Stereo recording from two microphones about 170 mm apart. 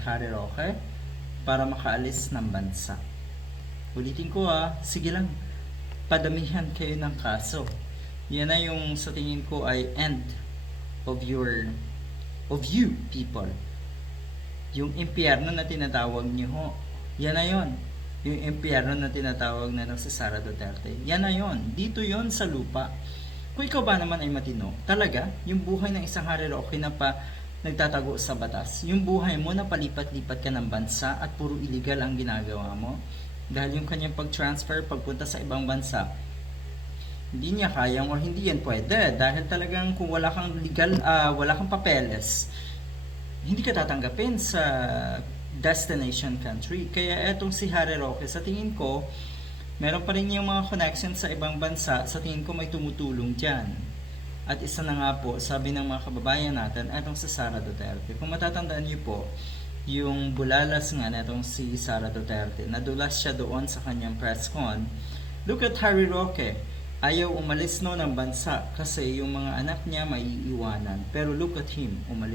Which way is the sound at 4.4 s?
20° right (ahead or behind).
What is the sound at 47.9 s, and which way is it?
Speech, 30° right (ahead or behind).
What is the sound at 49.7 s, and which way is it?
Speech, 25° right (ahead or behind).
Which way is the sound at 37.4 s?
25° right (ahead or behind).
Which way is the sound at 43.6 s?
25° right (ahead or behind).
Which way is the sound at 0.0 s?
20° right (ahead or behind).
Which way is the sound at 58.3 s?
20° right (ahead or behind).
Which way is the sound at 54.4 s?
35° right (ahead or behind).